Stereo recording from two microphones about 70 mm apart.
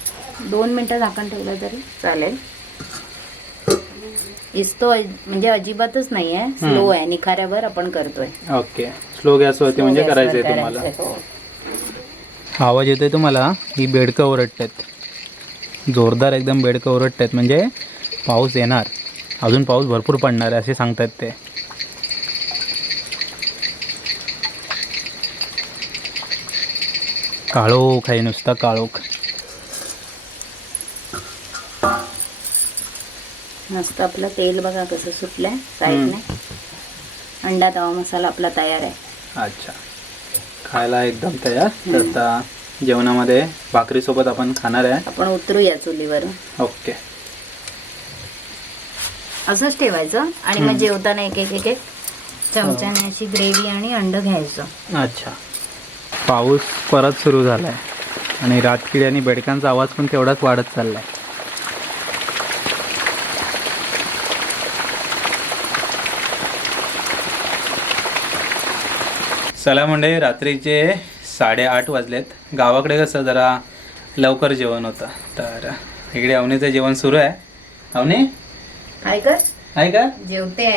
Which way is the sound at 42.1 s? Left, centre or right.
Centre.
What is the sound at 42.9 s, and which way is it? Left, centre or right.
Speech, right.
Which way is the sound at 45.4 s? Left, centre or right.
Right.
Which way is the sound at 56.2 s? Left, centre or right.
Right.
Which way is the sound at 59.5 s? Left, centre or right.
Centre.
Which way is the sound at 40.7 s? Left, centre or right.
Centre.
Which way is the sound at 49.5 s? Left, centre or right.
Right.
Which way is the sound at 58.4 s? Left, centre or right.
Right.